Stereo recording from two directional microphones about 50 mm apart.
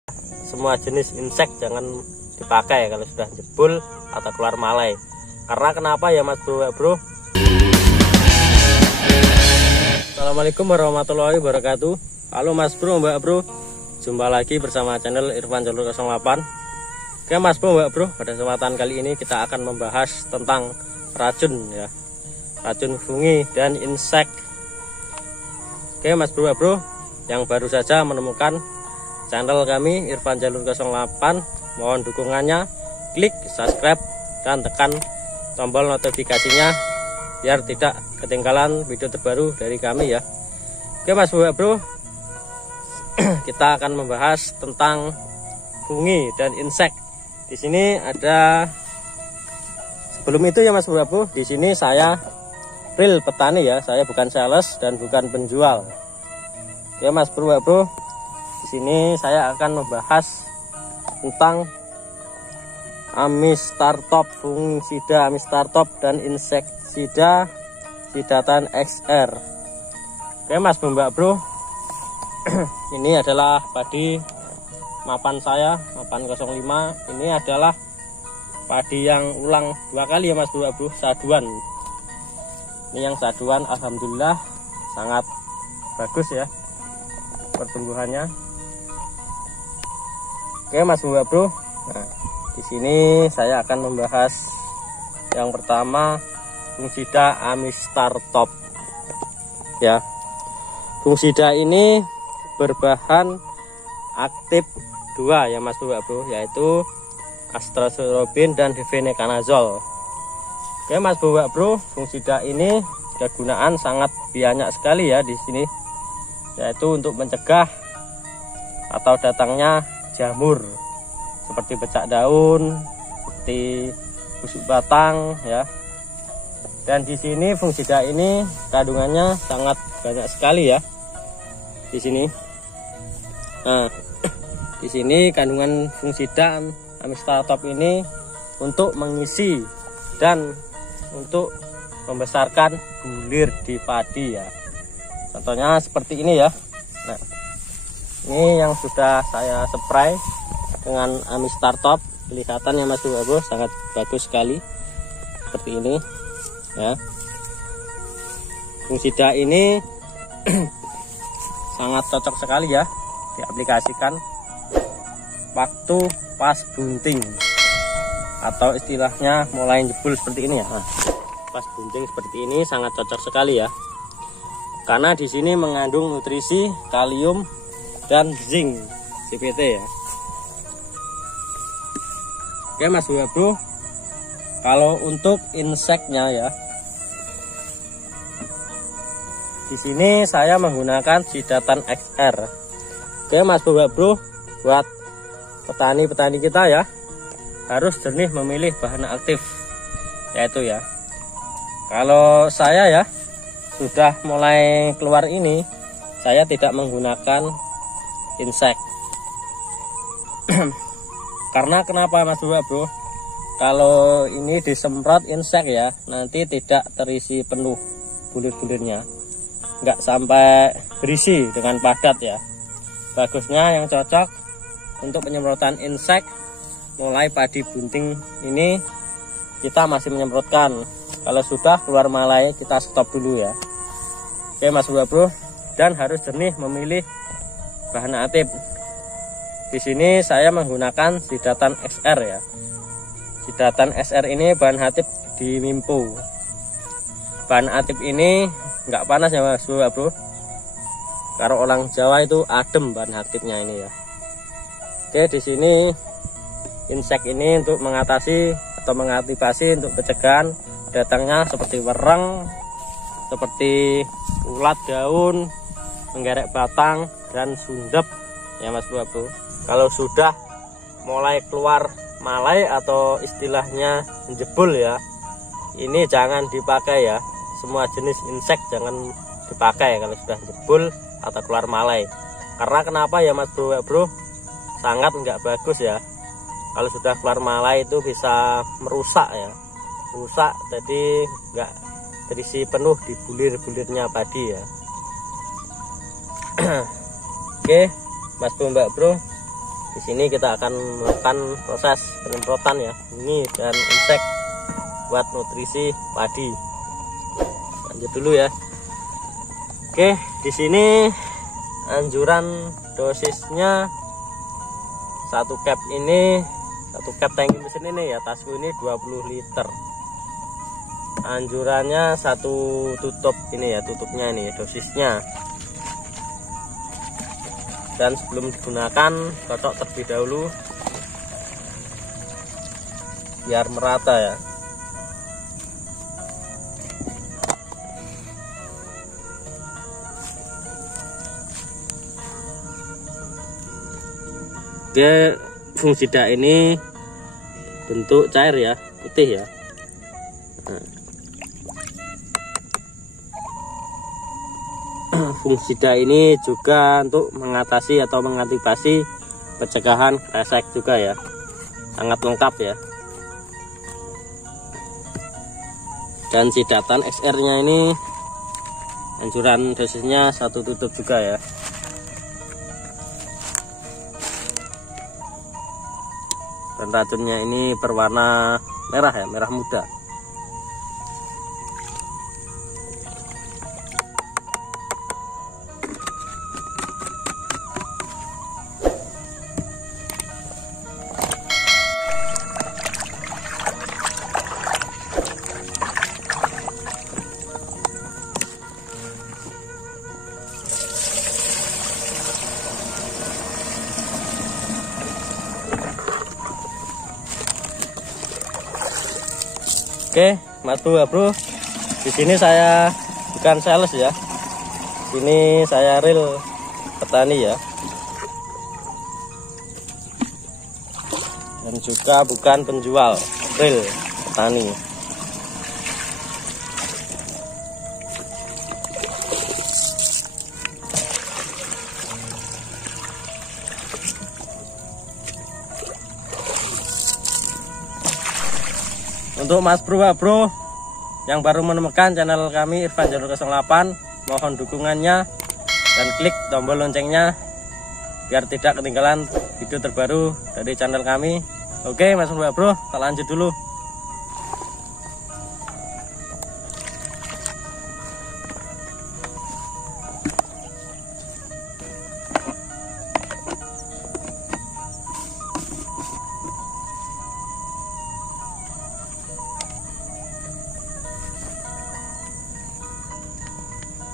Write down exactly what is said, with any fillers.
semua jenis insek jangan dipakai kalau sudah jebul atau keluar malai. Karena kenapa ya Mas Bro, Bro? Assalamualaikum warahmatullahi wabarakatuh. Halo Mas Bro, Mbak Bro, jumpa lagi bersama channel Irfan Jalur nol delapan. Oke Mas Bro, Mbak Bro, pada kesempatan kali ini kita akan membahas tentang racun ya, racun fungi dan insek. Oke Mas Bro, Mbak Bro, yang baru saja menemukan channel kami Irfan Jalur nol delapan, mohon dukungannya, klik subscribe dan tekan tombol notifikasinya biar tidak ketinggalan video terbaru dari kami ya. Oke Mas Bro, Bro, kita akan membahas tentang fungi dan insek. Di sini ada, sebelum itu ya Mas Bro, Bro, di sini saya real petani ya, saya bukan sales dan bukan penjual. Ya Mas Bro, Bro, di sini saya akan membahas tentang Amistartop, fungisida Amistartop dan insektisida Sidatan X R. Oke Mas Mbak Bro, ini adalah padi mapan saya, mapan nol lima. Ini adalah padi yang ulang dua kali ya Mas Mbak Bro, saduan. Ini yang saduan alhamdulillah sangat bagus ya pertumbuhannya. Oke Mas Mbak Bro, nah di sini saya akan membahas yang pertama fungisida Amistartop ya. Fungisida ini berbahan aktif dua ya Mas Mbak Bro, yaitu astaxanthin dan difenekanazol. Oke Mas Mbak Bro, fungisida ini kegunaan sangat banyak sekali ya di sini, yaitu untuk mencegah atau datangnya jamur seperti becak daun, seperti busuk batang ya. Dan di sini fungisida ini kandungannya sangat banyak sekali ya. Di sini. Nah, di sini kandungan fungisida Amistartop ini untuk mengisi dan untuk membesarkan bulir di padi ya. Contohnya seperti ini ya. Nah, ini yang sudah saya spray dengan Amistartop, kelihatannya Mas Bro, sangat bagus sekali seperti ini ya. Fungisida ini sangat cocok sekali ya diaplikasikan waktu pas bunting atau istilahnya mulai jebul seperti ini ya. Nah, pas bunting seperti ini sangat cocok sekali ya, karena di sini mengandung nutrisi kalium dan zinc C P T ya. Oke Mas Bro, kalau untuk inseknya ya, di sini saya menggunakan Sidatan X R. Oke Mas Bro, buat petani-petani kita ya, harus jernih memilih bahan aktif, yaitu ya, kalau saya ya sudah mulai keluar ini, saya tidak menggunakan insek. Karena kenapa Mas Bro? Kalau ini disemprot insek ya, nanti tidak terisi penuh bulir-bulirnya, nggak sampai berisi dengan padat ya. Bagusnya yang cocok untuk penyemprotan insek mulai padi bunting ini kita masih menyemprotkan. Kalau sudah keluar malai kita stop dulu ya. Oke Mas Bro, dan harus jernih memilih bahan aktif. Di sini saya menggunakan Sidatan X R ya. Sidatan X R ini bahan aktif di Mimpo. Bahan aktif ini nggak panas ya Mas Bro. Kalau orang Jawa itu adem bahan aktifnya ini ya. Oke, di sini insek ini untuk mengatasi atau mengaktifasi untuk pencegahan datangnya seperti wereng, seperti ulat daun, menggerek batang, dan sundep ya Mas Bro Bro. Kalau sudah mulai keluar malai atau istilahnya jebul ya, ini jangan dipakai ya. Semua jenis insek jangan dipakai kalau sudah jebul atau keluar malai. Karena kenapa ya Mas Bro Bro? Sangat nggak bagus ya. Kalau sudah keluar malai itu bisa merusak ya, rusak jadi nggak terisi penuh di bulir-bulirnya padi ya. Oke Mas Bro Mbak Bro, di sini kita akan melakukan proses penyemprotan ya ini dan insek buat nutrisi padi. Lanjut dulu ya. Oke, di sini anjuran dosisnya satu cap ini, satu cap tangki mesin ini ya, tasku ini dua puluh liter. Anjurannya satu tutup ini ya, tutupnya ini dosisnya. Dan sebelum digunakan kocok terlebih dahulu biar merata ya. Dia fungsida ini bentuk cair ya, putih ya. Nah. Fungsida ini juga untuk mengatasi atau mengantisipasi pencegahan kresek juga ya, sangat lengkap ya. Dan sidatan X R nya ini anjuran dosisnya satu tutup juga ya. Dan racunnya ini berwarna merah ya, merah muda. Oke, Mas Bro Bro, di sini saya bukan sales ya. Ini saya real petani ya. Dan juga bukan penjual, real petani. Untuk Mas Bro Bro yang baru menemukan channel kami Irfan Jalur nol delapan, mohon dukungannya dan klik tombol loncengnya biar tidak ketinggalan video terbaru dari channel kami. Oke Mas Bro Bro, kita lanjut dulu.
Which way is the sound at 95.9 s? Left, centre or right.
Left.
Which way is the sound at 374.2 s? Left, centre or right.
Centre.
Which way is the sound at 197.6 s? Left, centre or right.
Left.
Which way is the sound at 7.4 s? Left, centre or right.
Centre.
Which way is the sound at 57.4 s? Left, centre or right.
Left.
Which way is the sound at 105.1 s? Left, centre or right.
Left.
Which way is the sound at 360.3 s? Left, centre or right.
Right.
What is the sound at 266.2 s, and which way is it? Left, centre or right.
Speech, centre.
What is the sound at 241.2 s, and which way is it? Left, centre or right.
Speech, left.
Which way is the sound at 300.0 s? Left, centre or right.
Right.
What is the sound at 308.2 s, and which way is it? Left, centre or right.
Speech, centre.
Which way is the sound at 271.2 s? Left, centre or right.
Right.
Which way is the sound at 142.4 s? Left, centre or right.
Left.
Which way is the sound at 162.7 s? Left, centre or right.
Left.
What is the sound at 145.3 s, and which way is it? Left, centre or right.
Speech, centre.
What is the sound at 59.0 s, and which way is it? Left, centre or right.
Speech, left.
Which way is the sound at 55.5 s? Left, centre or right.
Left.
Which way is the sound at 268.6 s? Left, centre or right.
Centre.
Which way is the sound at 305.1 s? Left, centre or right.
Right.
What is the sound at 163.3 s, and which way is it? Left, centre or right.
Speech, left.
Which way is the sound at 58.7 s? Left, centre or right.
Left.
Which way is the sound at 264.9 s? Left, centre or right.
Centre.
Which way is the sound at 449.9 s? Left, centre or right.
Right.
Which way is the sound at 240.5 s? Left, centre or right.
Centre.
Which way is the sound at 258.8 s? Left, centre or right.
Left.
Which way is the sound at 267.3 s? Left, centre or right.
Left.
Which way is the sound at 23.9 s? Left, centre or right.
Centre.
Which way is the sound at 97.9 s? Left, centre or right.
Left.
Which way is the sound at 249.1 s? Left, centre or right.
Centre.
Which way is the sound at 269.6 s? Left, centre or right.
Right.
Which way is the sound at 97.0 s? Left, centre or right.
Left.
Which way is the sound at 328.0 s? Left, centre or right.
Right.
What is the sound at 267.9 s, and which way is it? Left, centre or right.
Speech, left.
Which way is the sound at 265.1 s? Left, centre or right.
Left.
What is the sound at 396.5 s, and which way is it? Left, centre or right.
Rowboat, centre.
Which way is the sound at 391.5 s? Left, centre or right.
Centre.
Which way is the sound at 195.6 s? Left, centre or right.
Left.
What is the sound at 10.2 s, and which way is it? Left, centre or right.
Speech, right.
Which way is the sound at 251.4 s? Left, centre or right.
Left.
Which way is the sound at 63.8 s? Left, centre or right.
Left.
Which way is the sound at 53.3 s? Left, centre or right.
Left.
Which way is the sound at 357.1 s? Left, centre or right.
Right.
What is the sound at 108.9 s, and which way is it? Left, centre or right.
Speech, left.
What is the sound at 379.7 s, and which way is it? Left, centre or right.
Cricket, right.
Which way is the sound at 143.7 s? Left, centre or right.
Centre.